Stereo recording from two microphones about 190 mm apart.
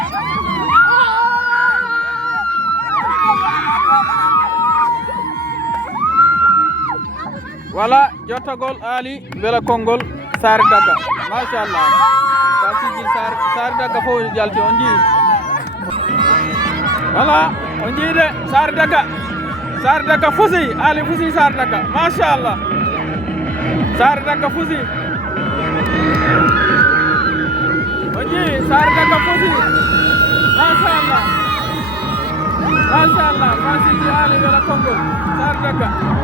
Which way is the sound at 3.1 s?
Centre (ahead or behind).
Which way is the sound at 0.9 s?
35° right (ahead or behind).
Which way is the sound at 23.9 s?
5° left (ahead or behind).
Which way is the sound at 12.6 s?
10° left (ahead or behind).